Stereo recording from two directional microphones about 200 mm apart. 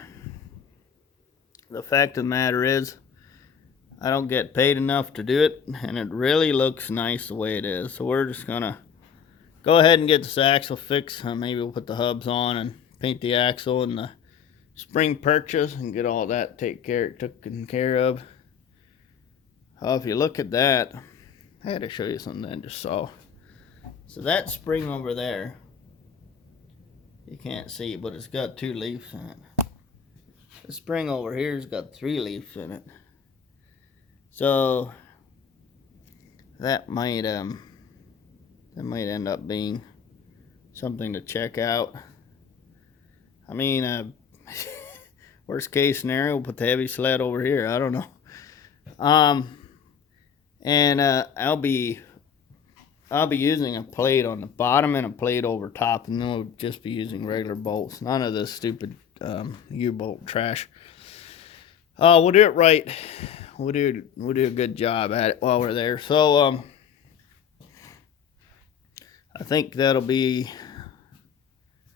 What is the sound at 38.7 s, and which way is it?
Speech, 15° left (ahead or behind).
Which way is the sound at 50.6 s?
20° left (ahead or behind).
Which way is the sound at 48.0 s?
15° left (ahead or behind).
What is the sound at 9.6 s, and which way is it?
Speech, 25° left (ahead or behind).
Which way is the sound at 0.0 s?
15° left (ahead or behind).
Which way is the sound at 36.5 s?
20° left (ahead or behind).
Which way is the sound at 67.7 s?
15° left (ahead or behind).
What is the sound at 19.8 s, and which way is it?
Speech, 20° left (ahead or behind).